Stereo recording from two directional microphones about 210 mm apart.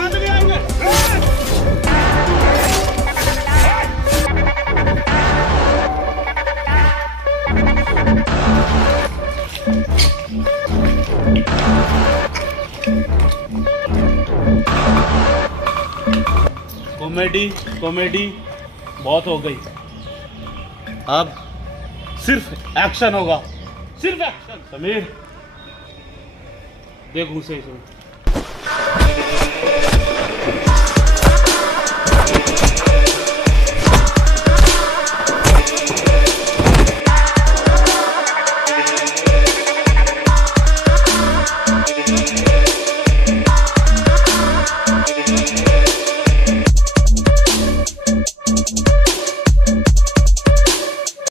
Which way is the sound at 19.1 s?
10° left (ahead or behind).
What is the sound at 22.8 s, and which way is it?
Speech, 20° left (ahead or behind).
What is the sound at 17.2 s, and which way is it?
Speech, 10° left (ahead or behind).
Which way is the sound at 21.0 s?
5° left (ahead or behind).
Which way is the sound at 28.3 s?
Centre (ahead or behind).